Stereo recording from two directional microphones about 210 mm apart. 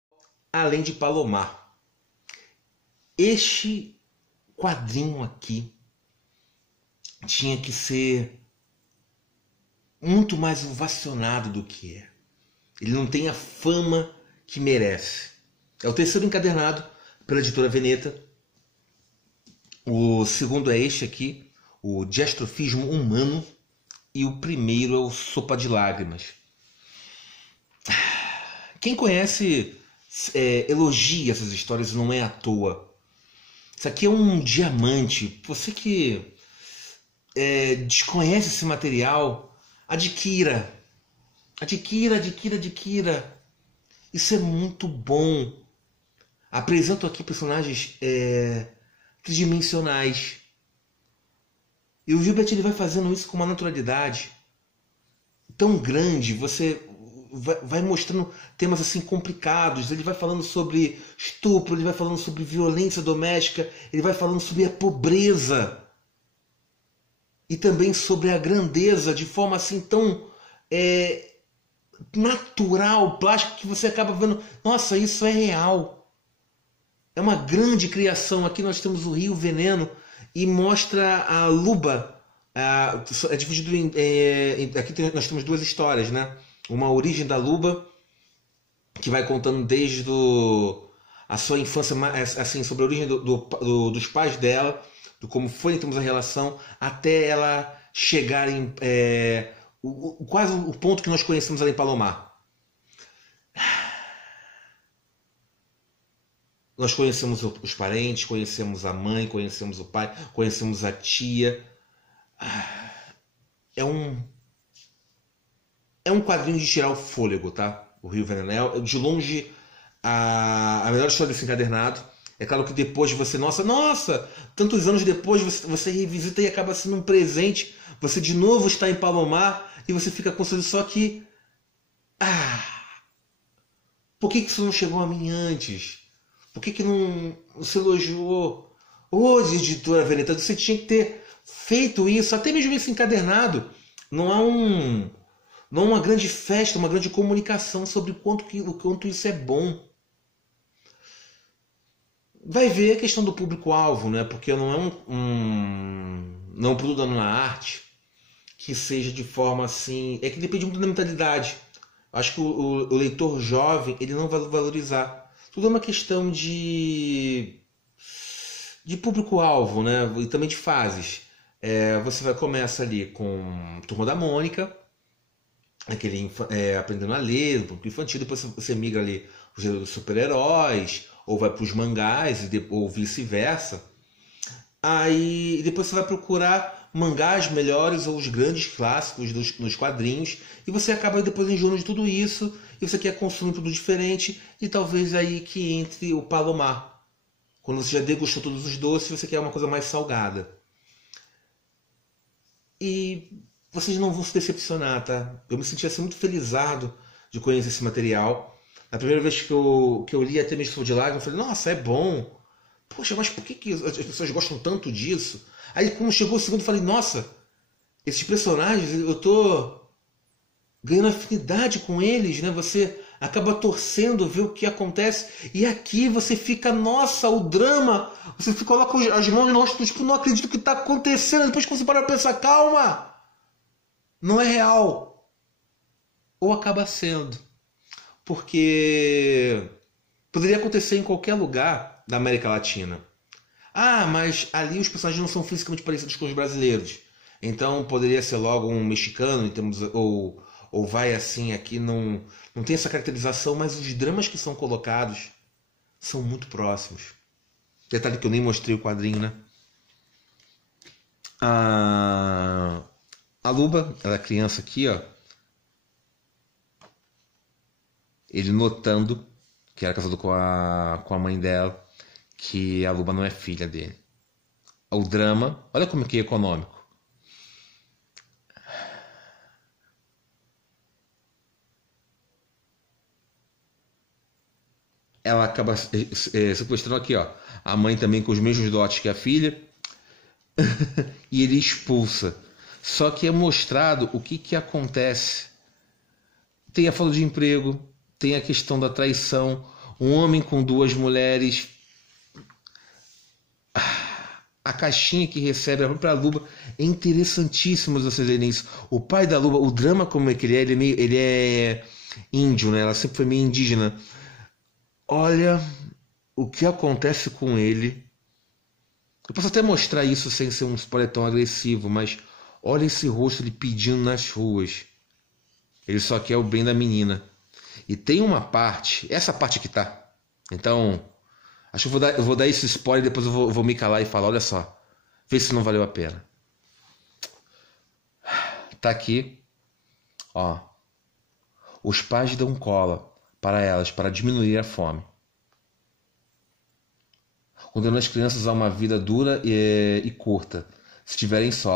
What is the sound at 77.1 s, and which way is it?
Speech, 35° left (ahead or behind).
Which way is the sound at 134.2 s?
30° left (ahead or behind).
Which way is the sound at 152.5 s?
35° left (ahead or behind).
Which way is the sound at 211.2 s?
40° left (ahead or behind).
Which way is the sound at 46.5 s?
35° left (ahead or behind).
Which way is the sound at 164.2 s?
35° left (ahead or behind).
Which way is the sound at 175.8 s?
35° left (ahead or behind).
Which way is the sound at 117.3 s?
40° left (ahead or behind).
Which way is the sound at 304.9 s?
45° left (ahead or behind).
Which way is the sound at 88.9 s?
35° left (ahead or behind).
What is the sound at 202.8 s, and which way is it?
Speech, 35° left (ahead or behind).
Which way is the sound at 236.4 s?
40° left (ahead or behind).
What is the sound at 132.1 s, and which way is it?
Gasp, 40° left (ahead or behind).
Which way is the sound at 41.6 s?
30° left (ahead or behind).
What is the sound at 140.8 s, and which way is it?
Speech, 35° left (ahead or behind).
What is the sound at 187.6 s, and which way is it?
Speech, 35° left (ahead or behind).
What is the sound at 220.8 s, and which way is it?
Speech, 35° left (ahead or behind).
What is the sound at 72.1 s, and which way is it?
Speech, 35° left (ahead or behind).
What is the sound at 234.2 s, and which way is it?
A man's voice, 40° left (ahead or behind).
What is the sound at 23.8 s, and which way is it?
Speech, 35° left (ahead or behind).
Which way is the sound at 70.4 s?
35° left (ahead or behind).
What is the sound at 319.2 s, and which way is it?
Speech, 45° left (ahead or behind).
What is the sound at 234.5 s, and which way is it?
Speech, 40° left (ahead or behind).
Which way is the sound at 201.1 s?
35° left (ahead or behind).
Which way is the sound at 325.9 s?
45° left (ahead or behind).